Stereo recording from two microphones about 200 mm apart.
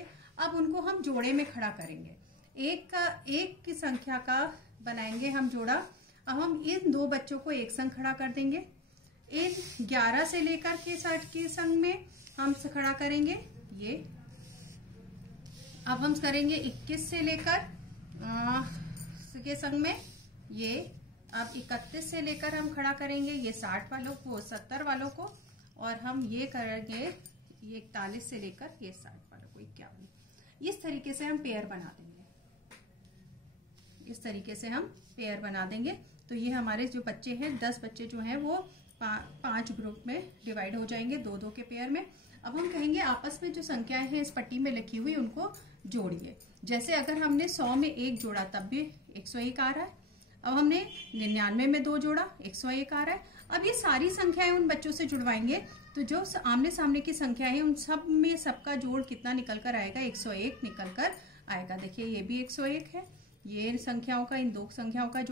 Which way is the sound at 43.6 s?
55° right (ahead or behind).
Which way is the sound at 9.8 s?
55° right (ahead or behind).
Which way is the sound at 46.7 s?
55° right (ahead or behind).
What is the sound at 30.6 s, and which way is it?
A woman's voice, 40° right (ahead or behind).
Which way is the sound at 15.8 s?
55° right (ahead or behind).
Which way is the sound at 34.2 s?
55° right (ahead or behind).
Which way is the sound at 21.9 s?
55° right (ahead or behind).